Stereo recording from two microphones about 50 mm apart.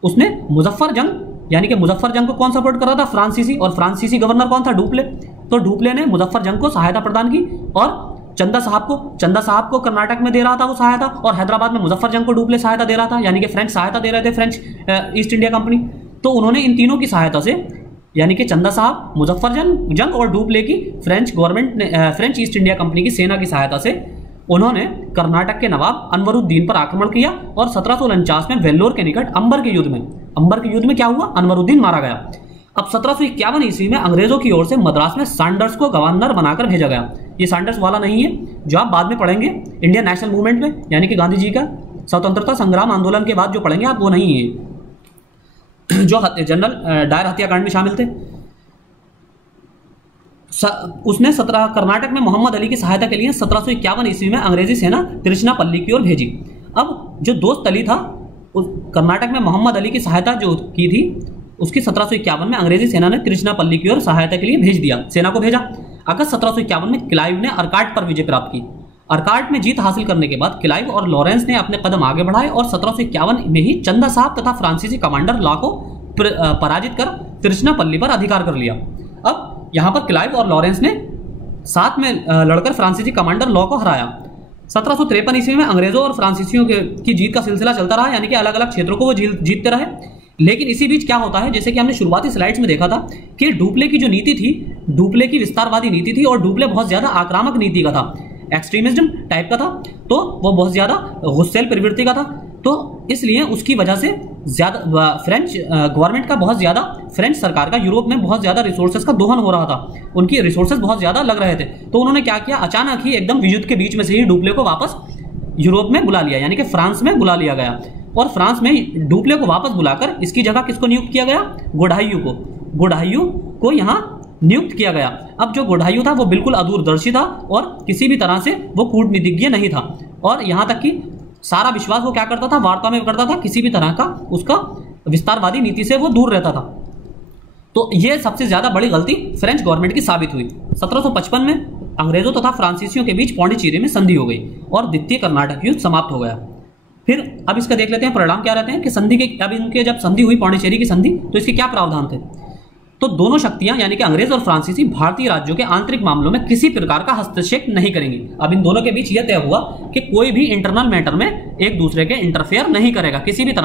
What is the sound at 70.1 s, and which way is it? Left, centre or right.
Speech, right.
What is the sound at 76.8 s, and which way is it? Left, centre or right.
Speech, right.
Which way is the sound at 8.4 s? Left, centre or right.
Right.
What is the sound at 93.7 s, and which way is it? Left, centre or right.
Speech, right.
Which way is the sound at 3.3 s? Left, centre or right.
Right.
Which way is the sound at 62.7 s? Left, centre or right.
Right.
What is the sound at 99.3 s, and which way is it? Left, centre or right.
Speech, right.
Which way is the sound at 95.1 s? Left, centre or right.
Right.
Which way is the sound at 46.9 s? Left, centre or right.
Right.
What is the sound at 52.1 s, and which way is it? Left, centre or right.
Speech, right.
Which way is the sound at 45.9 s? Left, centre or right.
Right.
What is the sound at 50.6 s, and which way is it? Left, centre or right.
Speech, right.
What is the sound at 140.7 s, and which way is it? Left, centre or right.
A woman's voice, right.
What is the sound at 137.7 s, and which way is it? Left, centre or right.
Speech, right.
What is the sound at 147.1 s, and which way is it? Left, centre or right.
A man's voice, right.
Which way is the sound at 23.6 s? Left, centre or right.
Right.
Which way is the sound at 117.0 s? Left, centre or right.
Right.